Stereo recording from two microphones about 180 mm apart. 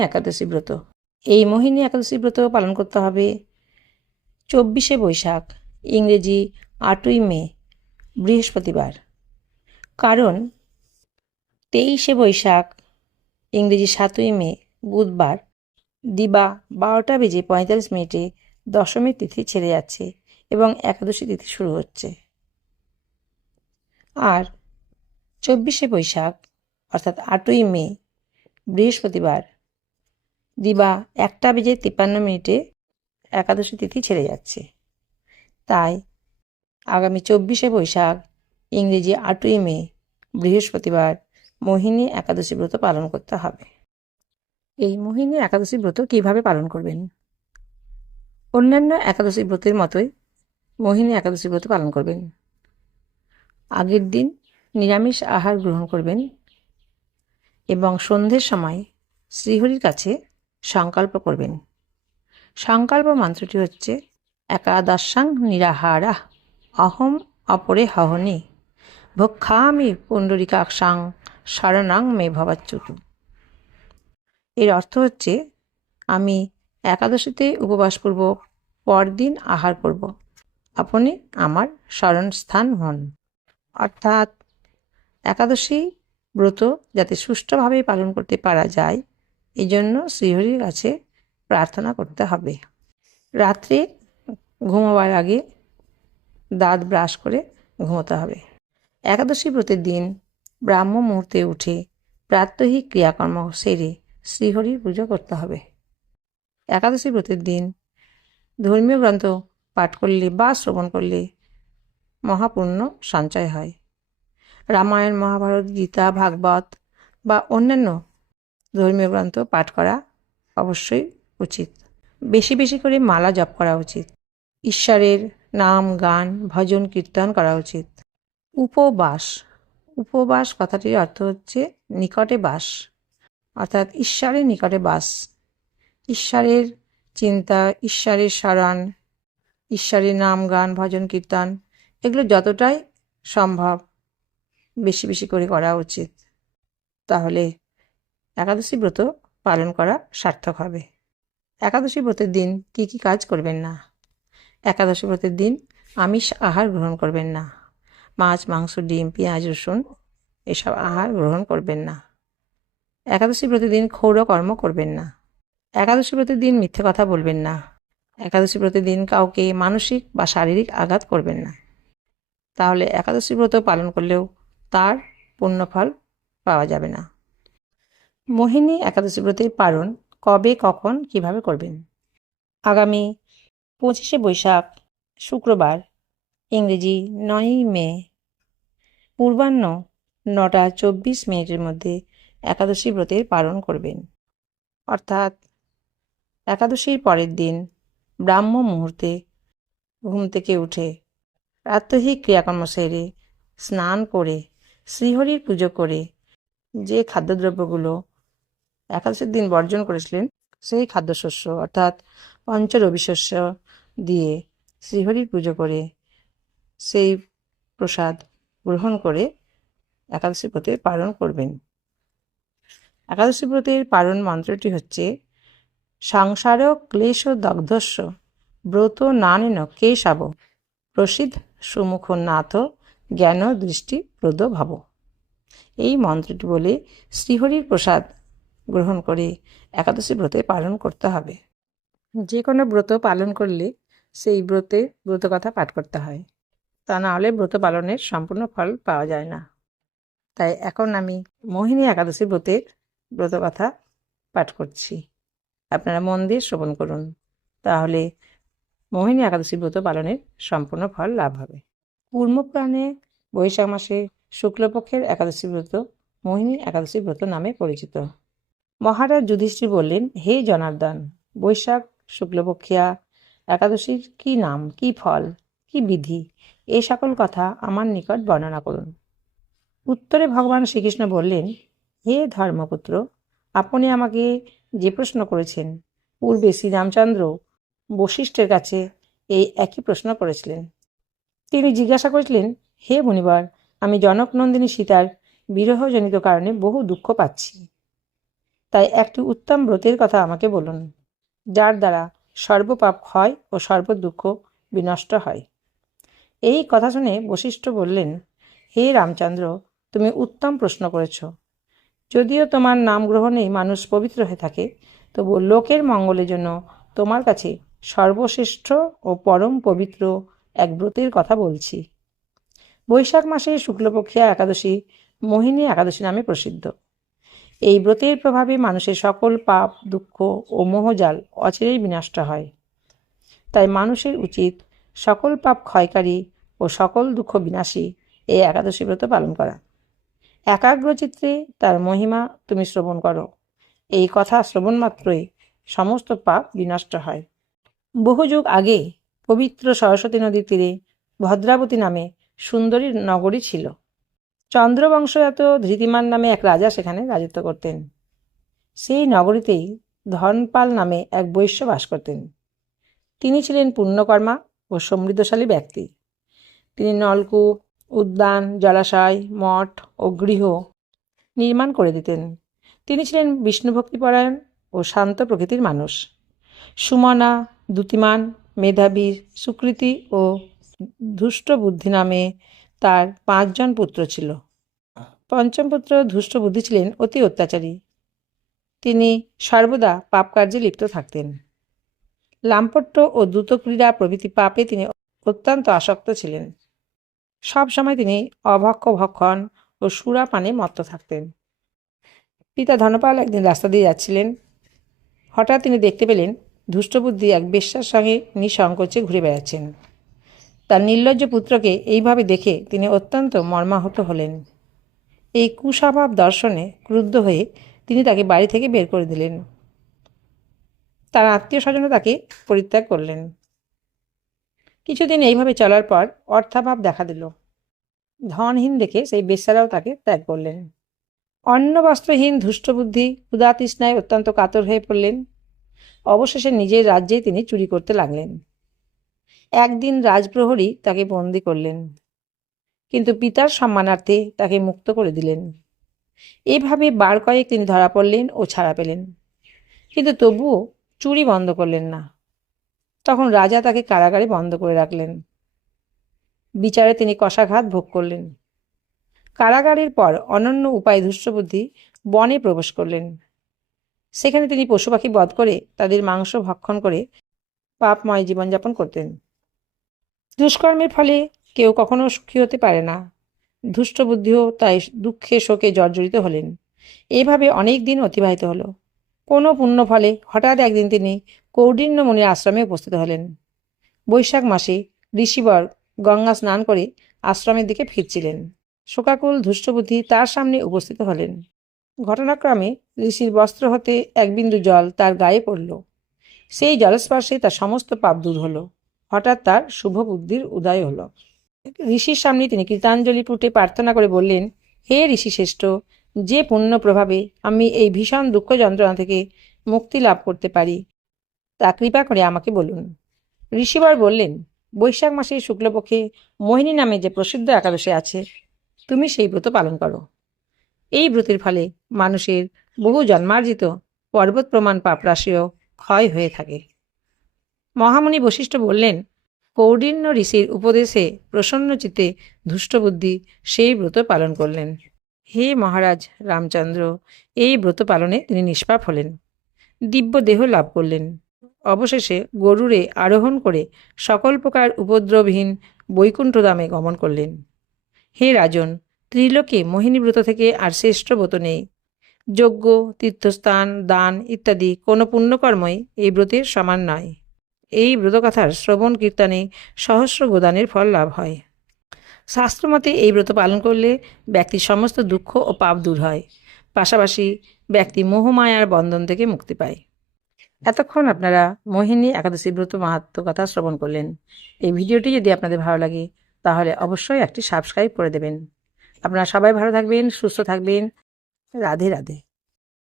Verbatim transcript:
একাদশী ব্রত। এই মোহিনী একাদশী ব্রত পালন করতে হবে চব্বিশে বৈশাখ, ইংরেজি আটই মে, বৃহস্পতিবার। কারণ তেইশে বৈশাখ, ইংরেজি সাতই মে, বুধবার দিবা বারোটা বেজে পঁয়তাল্লিশ মিনিটে দশমীর তিথি ছেড়ে যাচ্ছে এবং একাদশী তিথি শুরু হচ্ছে। আর চব্বিশে বৈশাখ অর্থাৎ আটই মে, বৃহস্পতিবার দিবা একটা বেজে তিপ্পান্ন মিনিটে একাদশী তিথি ছেড়ে যাচ্ছে। তাই আগামী চব্বিশে বৈশাখ, ইংরেজি আটই মে, বৃহস্পতিবার মোহিনী একাদশী ব্রত পালন করতে হবে। এই মোহিনী একাদশী ব্রত কিভাবে পালন করবেন? অন্যান্য একাদশী ব্রতের মতোই মোহিনী একাদশী ব্রত পালন করবেন। আগের দিন নিরামিষ আহার গ্রহণ করবেন এবং সন্ধ্যের সময় শ্রীহরির কাছে সংকল্প করবেন। সংকল্প মন্ত্রটি হচ্ছে একাদশাং নিরাহারা অহম অপরে হহনি ভক্ষামি পুণ্ডরিকাক্ষাং শরণাং মে ভবাচ্যুতু। এর অর্থ হচ্ছে, আমি একাদশীতে উপবাসপূর্বক পরদিন আহার করব, আপনি আমার শরণস্থান হন। অর্থাৎ একাদশী ব্রত যাতে সুষ্ঠুভাবে পালন করতে পারা যায়, এই জন্য শ্রীহরির কাছে প্রার্থনা করতে হবে। রাত্রে ঘুমোবার আগে দাঁত ব্রাশ করে ঘুমোতে হবে। একাদশী ব্রতের দিন ব্রাহ্ম মুহূর্তে উঠে প্রাত্যহিক ক্রিয়াকর্ম সেরে শ্রীহরির পুজো করতে হবে। একাদশী ব্রতের দিন ধর্মীয় গ্রন্থ পাঠ করলে বা শ্রবণ করলে মহাপুণ্য সঞ্চয় হয়। রামায়ণ, মহাভারত, গীতা, ভাগবত বা অন্যান্য ধর্মীয় গ্রন্থ পাঠ করা অবশ্যই উচিত। বেশি বেশি করে মালা জপ করা উচিত। ঈশ্বরের নাম, গান, ভজন, কীর্তন করা উচিত। উপবাস উপবাস কথাটির অর্থ হচ্ছে নিকটে বাস, অর্থাৎ ঈশ্বরের নিকটে বাস। ঈশ্বরের চিন্তা, ঈশ্বরের স্মরণ, ঈশ্বরের নাম, গান, ভজন, কীর্তন এগুলো যতটাই সম্ভব বেশি বেশি করে করা উচিত। তাহলে একাদশী ব্রত পালন করা সার্থক হবে। একাদশী ব্রতের দিন কি কি কাজ করবেন না? একাদশী ব্রতের দিন আমিষ আহার গ্রহণ করবেন না। মাছ, মাংস, ডিম, পেঁয়াজ, রসুন এসব আহার গ্রহণ করবেন না। একাদশী ব্রতের দিন ক্ষৌর কর্ম করবেন না। একাদশী ব্রতের দিন মিথ্যে কথা বলবেন না। একাদশী ব্রতের দিন কাউকে মানসিক বা শারীরিক আঘাত করবেন না। তাহলে একাদশী ব্রত পালন করলেও তার পুণ্যফল পাওয়া যাবে না। মোহিনী একাদশী ব্রতের পালন কবে, কখন, কিভাবে করবেন? আগামী পঁচিশে বৈশাখ শুক্রবার, ইংরেজি নয়ই মে, পূর্বাহ্ন নটা চব্বিশ মিনিটের মধ্যে একাদশী ব্রতের পালন করবেন। অর্থাৎ একাদশীর পরের দিন ব্রাহ্ম মুহূর্তে ঘুম থেকে উঠে প্রাত্যহিক ক্রিয়াকর্ম সেরে স্নান করে শ্রীহরির পুজো করে যে খাদ্যদ্রব্যগুলো একাদশীর দিন বর্জন করেছিলেন সেই খাদ্যশস্য অর্থাৎ পঞ্চরবি শস্য দিয়ে শ্রীহরির পুজো করে সেই প্রসাদ গ্রহণ করে একাদশী ব্রতের পালন করবেন। একাদশী ব্রতের পালন মন্ত্রটি হচ্ছে সংসার ক্লেশ দগ্ধস্য ব্রত নানেন কেশব প্রসিদ্ধ সুমুখনাথ জ্ঞান দৃষ্টি প্রদ ভাব। এই মন্ত্রটি বলে শ্রীহরির প্রসাদ গ্রহণ করে একাদশী ব্রতে পালন করতে হবে। যে কোনো ব্রত পালন করলে সেই ব্রতে ব্রতকথা পাঠ করতে হয়, তা না হলে ব্রত পালনের সম্পূর্ণ ফল পাওয়া যায় না। তাই এখন আমি মোহিনী একাদশী ব্রতের ব্রতকথা পাঠ করছি, আপনারা মন দিয়ে শ্রবণ করুন, তাহলে মোহিনী একাদশী ব্রত পালনের সম্পূর্ণ ফল লাভ হবে। কুর্মপুরাণে বৈশাখ মাসে শুক্লপক্ষের একাদশী ব্রত মোহিনী একাদশী ব্রত নামে পরিচিত। মহারাজ যুধিষ্ঠির বললেন, হে জনার্দন, বৈশাখ শুক্লপক্ষিয়া একাদশীর কি নাম, কি ফল, কি বিধি, এ সকল কথা আমার নিকট বর্ণনা করুন। উত্তরে ভগবান শ্রীকৃষ্ণ বললেন, হে ধর্মপুত্র, আপনি আমাকে যে প্রশ্ন করেছেন, পূর্বে শ্রীরামচন্দ্র বশিষ্ঠের কাছে এই একই প্রশ্ন করেছিলেন। তিনি জিজ্ঞাসা করেছিলেন, হে মুনিবর, আমি জনকনন্দিনী সীতার বিরহজনিত কারণে বহু দুঃখ পাচ্ছি। তাই একটি উত্তম ব্রতের কথা আমাকে বলুন, যার দ্বারা সর্বপাপ হয় ও সর্বদুঃখ বিনষ্ট হয়। এই কথা শুনে বশিষ্ঠ বললেন, হে রামচন্দ্র, তুমি উত্তম প্রশ্ন করেছ। যদিও তোমার নাম গ্রহণেই মানুষ পবিত্র হয়ে থাকে, তবু লোকের মঙ্গলের জন্য তোমার কাছে সর্বশ্রেষ্ঠ ও পরম পবিত্র এক ব্রতের কথা বলছি। বৈশাখ মাসে শুক্লপক্ষিয়া একাদশী মোহিনী একাদশী নামে প্রসিদ্ধ। এই ব্রতের প্রভাবে মানুষের সকল পাপ, দুঃখ ও মোহজাল অচিরেই বিনষ্ট হয়। তাই মানুষের উচিত সকল পাপ ক্ষয়কারী ও সকল দুঃখ বিনাশী এই একাদশী ব্রত পালন করা। একাগ্রচিত্তে তার মহিমা তুমি শ্রবণ করো। এই কথা শ্রবণ মাত্রই সমস্ত পাপ বিনষ্ট হয়। বহু যুগ আগে পবিত্র সরস্বতী নদীর তীরে ভদ্রাবতী নামে সুন্দরী নগরী ছিল। চন্দ্রবংশজাত ধৃতিমান নামে এক রাজা সেখানে রাজত্ব করতেন। সেই নগরীতেই ধনপাল নামে এক বৈশ্য বাস করতেন। তিনি ছিলেন পুণ্যকর্মা ও সমৃদ্ধশালী ব্যক্তি। তিনি নলকূপ, উদ্যান, জলাশয়, মঠ ও গৃহ নির্মাণ করে দিতেন। তিনি ছিলেন বিষ্ণুভক্তিপরায়ণ ও শান্ত প্রকৃতির মানুষ। সুমনা, দ্যুতিমান, মেধাবী, সুকৃতি ও ধুষ্ট বুদ্ধি নামে তার পাঁচজন পুত্র ছিল। পঞ্চম পুত্র ধুষ্ট বুদ্ধি ছিলেন অতি অত্যাচারী। তিনি সর্বদা পাপ কার্যে লিপ্ত থাকতেন। লাম্পট্য ও দ্রুতক্রীড়া প্রভৃতি পাপে তিনি অত্যন্ত আসক্ত ছিলেন। সব সময় তিনি অভক্ষ ভক্ষণ ও সুরা পানে মত্ত থাকতেন। পিতা ধনপাল একদিন রাস্তা দিয়ে যাচ্ছিলেন। হঠাৎ তিনি দেখতে পেলেন ধুষ্টবুদ্ধি এক বেশ্যার সঙ্গে নিঃসংকোচে ঘুরে বেড়াচ্ছেন। তার নির্লজ্জ পুত্রকে এইভাবে দেখে তিনি অত্যন্ত মর্মাহত হলেন। এই কুস্বভাব দর্শনে ক্রুদ্ধ হয়ে তিনি তাকে বাড়ি থেকে বের করে দিলেন। তার আত্মীয় স্বজনও তাকে পরিত্যাগ করলেন। কিছুদিন এইভাবে চলার পর অর্থাভাব দেখা দিল। ধনহীন দেখে সেই বেশ্যারাও তাকে ত্যাগ করলেন। অন্ন বস্ত্রহীন ধুষ্টবুদ্ধি ক্ষুধাতৃষ্ণায় অত্যন্ত কাতর হয়ে পড়লেন। অবশেষে নিজের রাজ্যেই তিনি চুরি করতে লাগলেন। একদিন রাজপ্রহরী তাকে বন্দী করলেন, কিন্তু পিতার সম্মানার্থে তাকে মুক্ত করে দিলেন। এভাবে বার কয়েক তিনি ধরা পড়লেন ও ছাড়া পেলেন, কিন্তু তবুও চুরি বন্ধ করলেন না। তখন রাজা তাকে কারাগারে বন্ধ করে রাখলেন। বিচারে তিনি কষাঘাত ভোগ করলেন। কারাগারের পর অনন্য উপায়ে ধুষ্টবুদ্ধি বনে প্রবেশ করলেন। সেখানে তিনি পশু পাখি বধ করে তাদের মাংস ভক্ষণ করে পাপময় জীবনযাপন করতেন। দুষ্কর্মের ফলে কেউ কখনো সুখী হতে পারে না। ধুষ্টবুদ্ধিও তাই দুঃখে শোকে জর্জরিত হলেন। এইভাবে অনেক দিন অতিবাহিত হলো। কোনো পুণ্য ফলে হঠাৎ একদিন তিনি কৌডিন্য মুনির আশ্রমে উপস্থিত হলেন। বৈশাখ মাসে ঋষিবর গঙ্গা স্নান করে আশ্রমের দিকে ফিরছিলেন। শোকাকুল ধুষ্টবুদ্ধি তার সামনে উপস্থিত হলেন। ঘটনাক্রমে ঋষির বস্ত্র হতে এক বিন্দু জল তার গায়ে পড়ল। সেই জলস্পর্শে তার সমস্ত পাপ দূর হলো। হঠাৎ তার শুভ বুদ্ধির উদয় হলো। ঋষির সামনে তিনি কৃতাঞ্জলি পুটে প্রার্থনা করে বললেন, হে ঋষি শ্রেষ্ঠ, যে পুণ্য প্রভাবে আমি এই ভীষণ দুঃখ যন্ত্রণা থেকে মুক্তি লাভ করতে পারি তা কৃপা করে আমাকে বলুন। ঋষিবর বললেন, বৈশাখ মাসে শুক্লপক্ষে মোহিনী নামে যে প্রসিদ্ধ একাদশী আছে, তুমি সেই ব্রত পালন করো। এই ব্রতের ফলে মানুষের বহু জন্মার্জিত পর্বত প্রমাণ পাপরাশিও ক্ষয় হয়ে থাকে। মহামুনি বশিষ্ঠ বললেন, কৌডিন্য ঋষির উপদেশে প্রসন্ন চিত্তে ধুষ্টবুদ্ধি সেই ব্রত পালন করলেন। হে মহারাজ রামচন্দ্র, এই ব্রত পালনে তিনি নিষ্পাপ হলেন, দিব্য দেহ লাভ করলেন। অবশেষে গরুরে আরোহণ করে সকল প্রকার উপদ্রবহীন বৈকুণ্ঠধামে গমন করলেন। হে রাজন, ত্রিলোকে মোহিনী ব্রত থেকে আর শ্রেষ্ঠ ব্রত নেই। যজ্ঞ, তীর্থস্থান, দান ইত্যাদি কোনো পুণ্যকর্মই এই ব্রতের সমান নয়। এই ব্রতকথার শ্রবণ কীর্তনে সহস্র গোদানের ফল লাভ হয়। শাস্ত্রমতে এই ব্রত পালন করলে ব্যক্তির সমস্ত দুঃখ ও পাপ দূর হয়, পাশাপাশি ব্যক্তি মোহমায়ার বন্ধন থেকে মুক্তি পায়। এতক্ষণ আপনারা মোহিনী একাদশী ব্রত মাহাত্ম্য কথা শ্রবণ করলেন। এই ভিডিওটি যদি আপনাদের ভালো লাগে তাহলে অবশ্যই একটি সাবস্ক্রাইব করে দেবেন। আপনারা সবাই ভালো থাকবেন, সুস্থ থাকবেন। রাধে রাধে।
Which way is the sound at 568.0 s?
30° right (ahead or behind).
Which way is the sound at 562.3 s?
40° right (ahead or behind).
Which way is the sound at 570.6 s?
10° right (ahead or behind).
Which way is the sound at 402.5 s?
30° right (ahead or behind).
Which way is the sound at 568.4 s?
40° right (ahead or behind).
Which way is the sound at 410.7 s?
25° right (ahead or behind).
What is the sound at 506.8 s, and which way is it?
Speech, 20° right (ahead or behind).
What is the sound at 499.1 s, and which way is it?
Speech, 15° right (ahead or behind).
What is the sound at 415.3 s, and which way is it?
A woman's voice, 25° right (ahead or behind).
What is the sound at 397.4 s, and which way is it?
A woman's voice, 25° right (ahead or behind).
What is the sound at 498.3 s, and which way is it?
Speech, 5° right (ahead or behind).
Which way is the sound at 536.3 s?
40° right (ahead or behind).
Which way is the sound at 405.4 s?
25° right (ahead or behind).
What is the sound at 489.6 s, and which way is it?
Speech, 20° right (ahead or behind).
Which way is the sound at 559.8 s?
45° right (ahead or behind).